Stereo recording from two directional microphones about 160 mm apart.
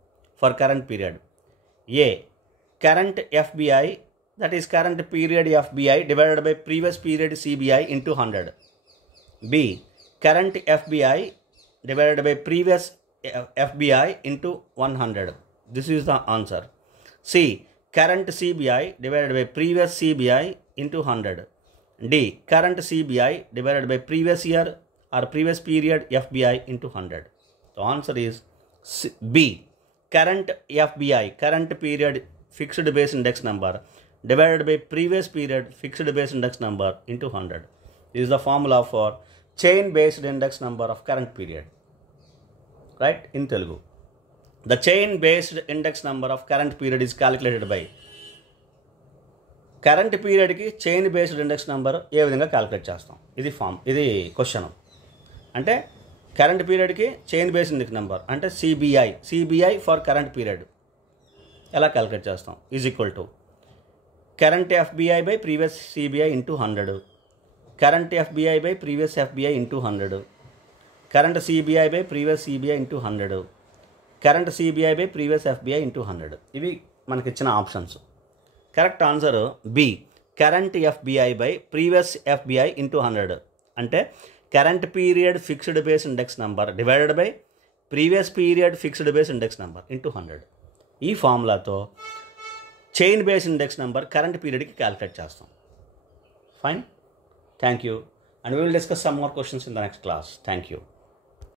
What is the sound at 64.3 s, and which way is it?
Speech, 40° right (ahead or behind).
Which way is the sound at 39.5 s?
25° right (ahead or behind).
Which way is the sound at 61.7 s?
40° right (ahead or behind).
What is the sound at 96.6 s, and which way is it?
Speech, 30° right (ahead or behind).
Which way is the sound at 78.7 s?
45° right (ahead or behind).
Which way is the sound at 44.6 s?
40° right (ahead or behind).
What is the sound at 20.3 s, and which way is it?
Speech, 45° right (ahead or behind).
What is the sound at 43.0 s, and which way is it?
Speech, 25° right (ahead or behind).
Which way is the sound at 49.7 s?
40° right (ahead or behind).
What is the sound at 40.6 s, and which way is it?
Speech, 35° right (ahead or behind).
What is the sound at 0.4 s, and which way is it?
Speech, 45° right (ahead or behind).